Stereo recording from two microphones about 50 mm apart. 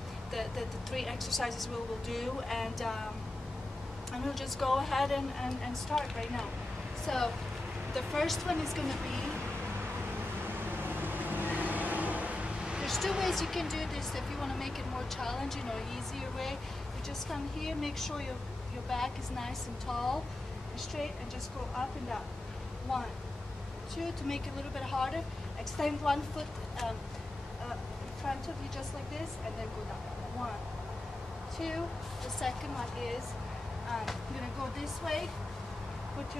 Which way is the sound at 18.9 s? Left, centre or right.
Centre.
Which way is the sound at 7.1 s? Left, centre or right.
Centre.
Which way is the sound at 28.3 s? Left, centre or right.
Centre.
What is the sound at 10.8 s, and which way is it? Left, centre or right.
Vehicle, right.